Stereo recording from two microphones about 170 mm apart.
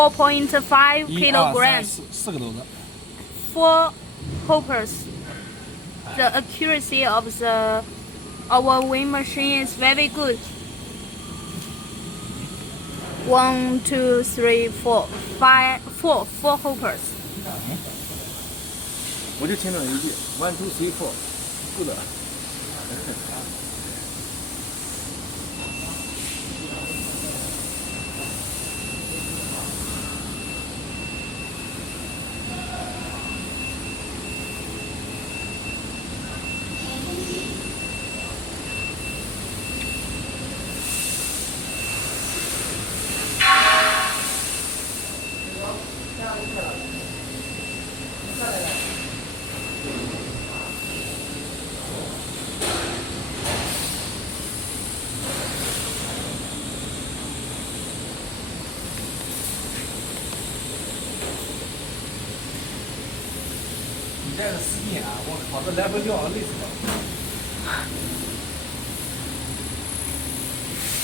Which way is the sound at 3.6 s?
15° left (ahead or behind).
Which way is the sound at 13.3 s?
15° left (ahead or behind).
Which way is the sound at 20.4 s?
30° left (ahead or behind).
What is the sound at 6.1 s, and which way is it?
Speech, 15° left (ahead or behind).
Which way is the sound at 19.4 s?
20° left (ahead or behind).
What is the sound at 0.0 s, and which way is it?
Speech, 15° left (ahead or behind).